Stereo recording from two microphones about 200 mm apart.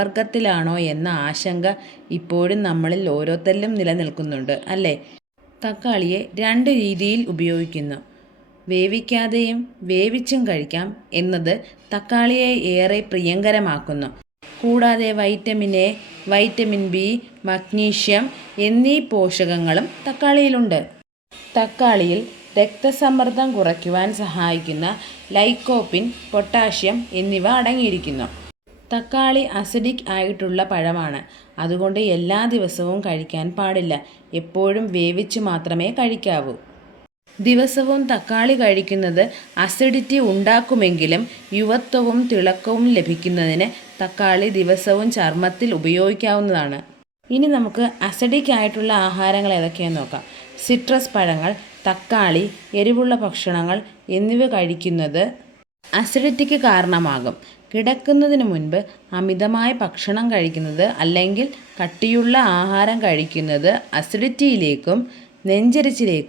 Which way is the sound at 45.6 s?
30° right (ahead or behind).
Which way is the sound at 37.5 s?
30° right (ahead or behind).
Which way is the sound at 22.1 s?
20° right (ahead or behind).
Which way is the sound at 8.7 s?
30° right (ahead or behind).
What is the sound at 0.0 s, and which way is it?
A woman's voice, 30° right (ahead or behind).